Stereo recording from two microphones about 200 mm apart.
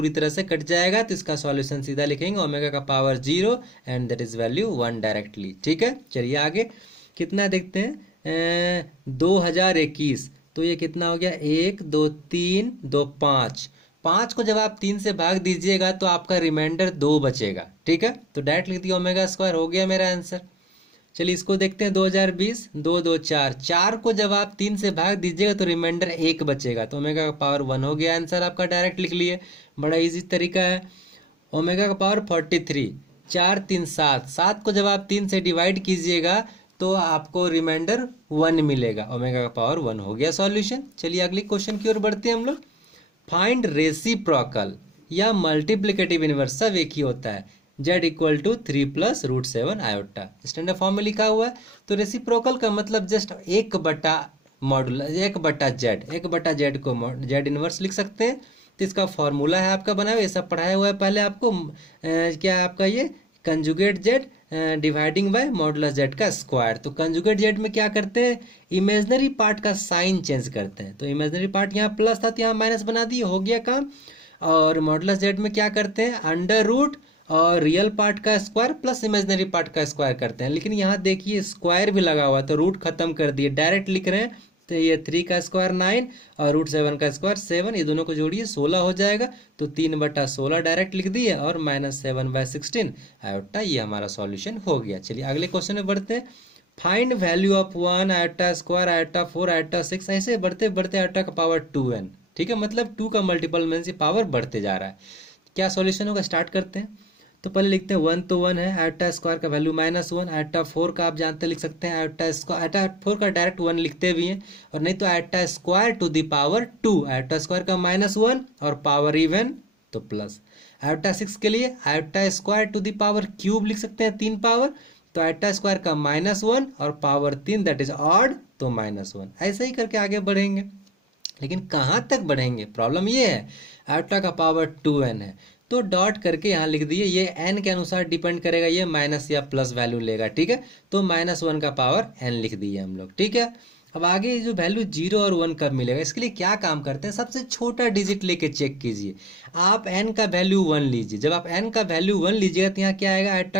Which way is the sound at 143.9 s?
40° left (ahead or behind).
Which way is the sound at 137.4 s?
40° left (ahead or behind).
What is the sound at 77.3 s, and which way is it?
Speech, 40° left (ahead or behind).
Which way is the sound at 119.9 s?
40° left (ahead or behind).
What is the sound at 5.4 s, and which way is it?
Speech, 65° left (ahead or behind).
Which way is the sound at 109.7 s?
40° left (ahead or behind).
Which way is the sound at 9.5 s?
75° left (ahead or behind).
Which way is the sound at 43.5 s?
40° left (ahead or behind).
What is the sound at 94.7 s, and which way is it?
Speech, 60° left (ahead or behind).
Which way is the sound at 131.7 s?
35° left (ahead or behind).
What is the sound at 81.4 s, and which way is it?
Speech, 40° left (ahead or behind).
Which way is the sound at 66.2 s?
40° left (ahead or behind).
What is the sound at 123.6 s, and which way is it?
Speech, 40° left (ahead or behind).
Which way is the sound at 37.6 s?
20° left (ahead or behind).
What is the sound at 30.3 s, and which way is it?
Speech, 40° left (ahead or behind).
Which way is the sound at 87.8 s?
35° left (ahead or behind).